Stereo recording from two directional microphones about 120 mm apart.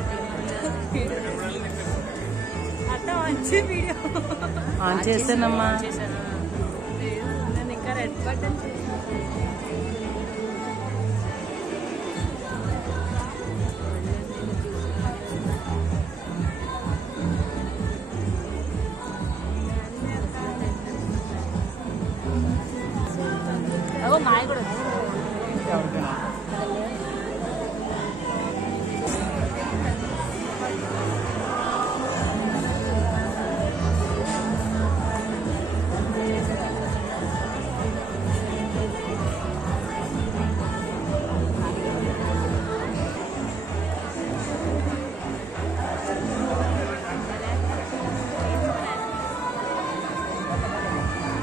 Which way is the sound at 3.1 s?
10° left (ahead or behind).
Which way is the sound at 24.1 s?
40° left (ahead or behind).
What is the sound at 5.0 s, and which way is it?
Speech, 15° right (ahead or behind).